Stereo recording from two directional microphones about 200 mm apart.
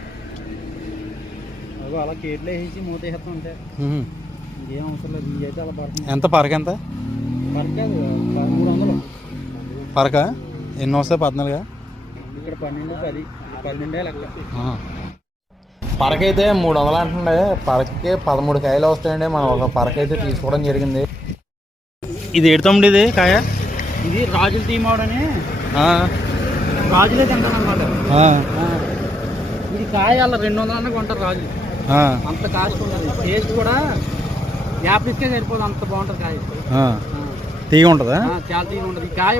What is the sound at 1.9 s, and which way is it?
Speech, 50° left (ahead or behind).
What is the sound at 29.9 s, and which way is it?
Speech, 5° right (ahead or behind).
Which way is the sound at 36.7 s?
20° right (ahead or behind).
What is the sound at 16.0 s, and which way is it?
Speech, centre (ahead or behind).